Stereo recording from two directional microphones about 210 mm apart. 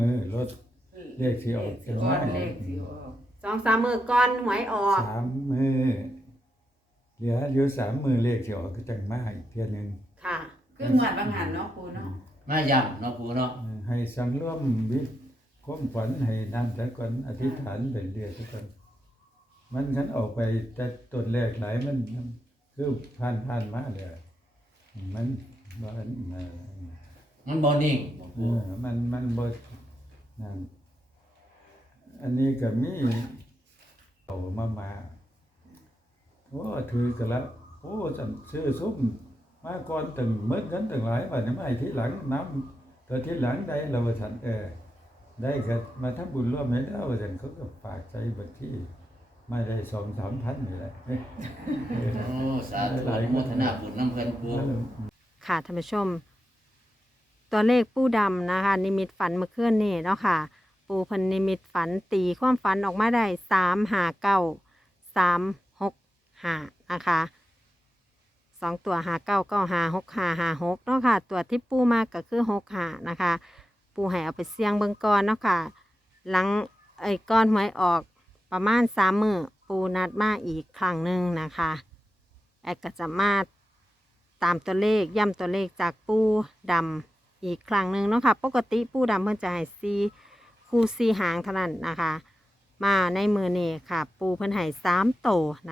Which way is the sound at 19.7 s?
10° left (ahead or behind).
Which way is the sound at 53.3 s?
45° right (ahead or behind).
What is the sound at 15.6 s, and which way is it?
Speech, 10° left (ahead or behind).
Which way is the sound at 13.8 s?
10° left (ahead or behind).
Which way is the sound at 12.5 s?
45° right (ahead or behind).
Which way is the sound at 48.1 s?
10° left (ahead or behind).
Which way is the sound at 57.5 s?
Centre (ahead or behind).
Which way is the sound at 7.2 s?
10° left (ahead or behind).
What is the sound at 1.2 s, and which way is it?
Speech, 10° left (ahead or behind).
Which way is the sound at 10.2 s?
5° right (ahead or behind).